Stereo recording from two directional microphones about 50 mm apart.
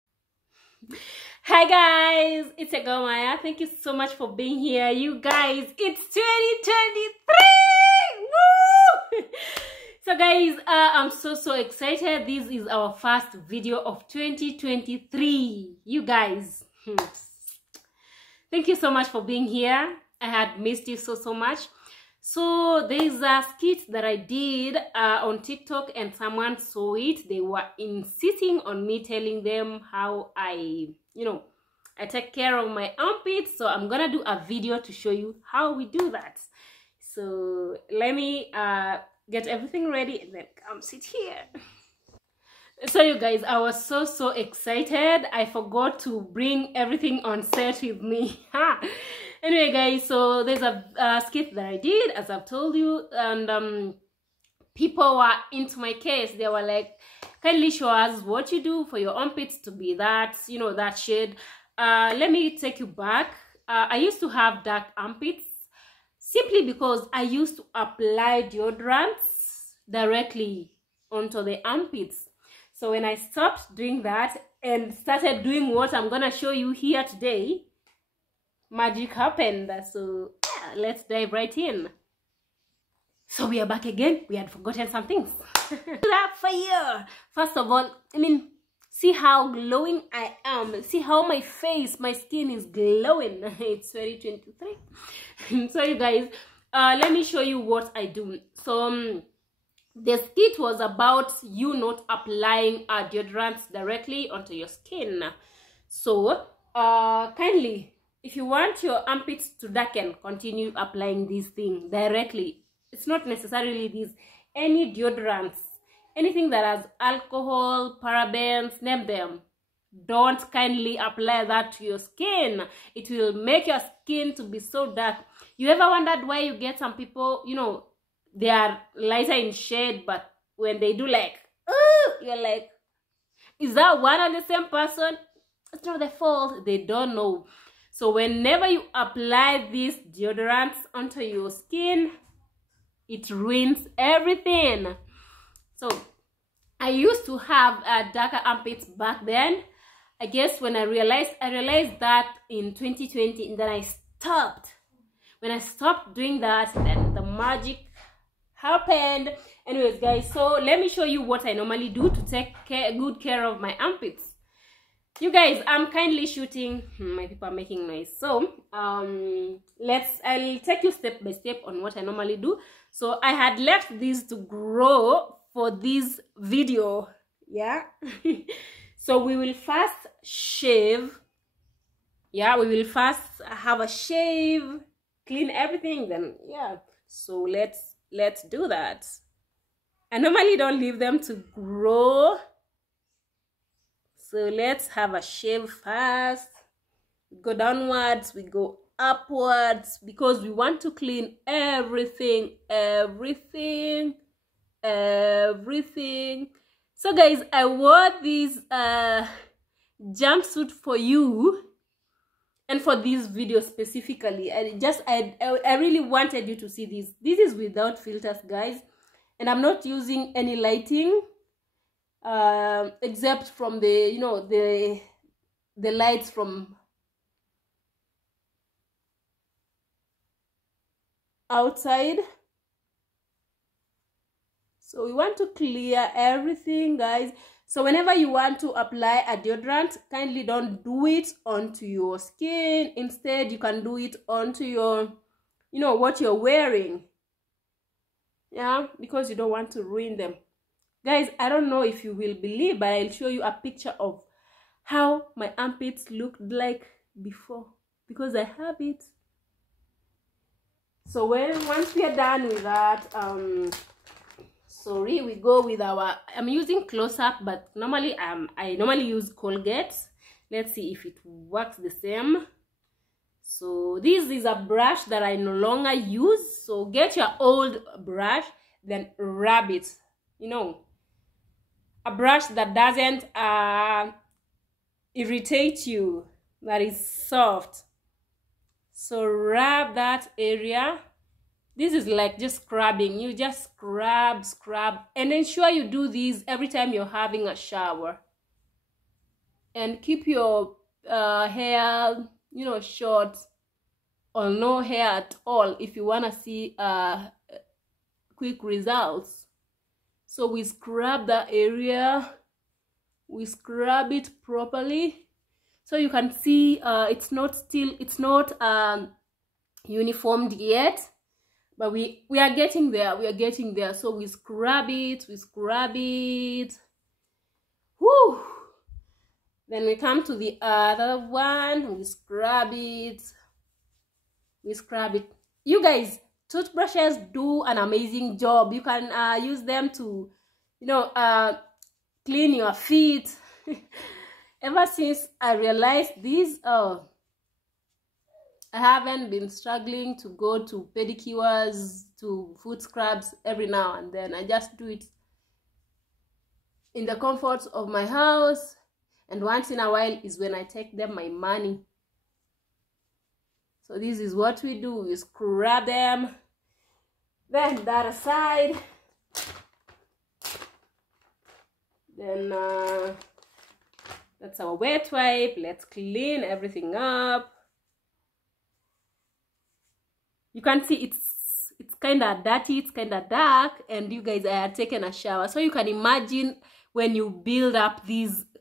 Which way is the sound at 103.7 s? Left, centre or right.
Centre.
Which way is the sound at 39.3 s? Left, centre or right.
Centre.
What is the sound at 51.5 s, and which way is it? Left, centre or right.
A woman's voice, centre.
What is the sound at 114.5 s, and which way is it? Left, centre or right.
A woman's voice, left.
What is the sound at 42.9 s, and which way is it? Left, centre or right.
Speech, centre.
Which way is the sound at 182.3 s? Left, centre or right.
Centre.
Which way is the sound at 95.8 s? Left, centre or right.
Centre.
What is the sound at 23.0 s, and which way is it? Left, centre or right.
Speech, left.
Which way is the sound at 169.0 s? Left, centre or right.
Left.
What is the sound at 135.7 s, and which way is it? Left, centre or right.
A woman's voice, centre.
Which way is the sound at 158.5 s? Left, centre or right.
Left.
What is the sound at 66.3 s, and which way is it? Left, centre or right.
Speech, centre.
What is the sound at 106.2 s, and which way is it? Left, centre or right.
Speech, left.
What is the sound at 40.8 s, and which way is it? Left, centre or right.
Speech, centre.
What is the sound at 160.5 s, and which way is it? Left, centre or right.
A woman's voice, left.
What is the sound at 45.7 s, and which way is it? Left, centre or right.
A woman's voice, centre.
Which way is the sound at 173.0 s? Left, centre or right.
Centre.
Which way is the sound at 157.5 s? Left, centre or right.
Left.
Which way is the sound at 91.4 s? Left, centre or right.
Left.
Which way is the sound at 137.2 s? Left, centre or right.
Left.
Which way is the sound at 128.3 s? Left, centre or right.
Left.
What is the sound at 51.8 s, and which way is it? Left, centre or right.
A woman's voice, left.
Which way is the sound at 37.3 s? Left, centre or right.
Left.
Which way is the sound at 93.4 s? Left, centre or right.
Left.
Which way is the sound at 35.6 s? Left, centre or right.
Left.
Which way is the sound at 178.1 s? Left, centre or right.
Left.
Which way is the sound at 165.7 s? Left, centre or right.
Left.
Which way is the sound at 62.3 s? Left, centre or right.
Left.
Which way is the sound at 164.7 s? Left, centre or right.
Left.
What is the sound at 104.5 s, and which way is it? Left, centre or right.
Speech, centre.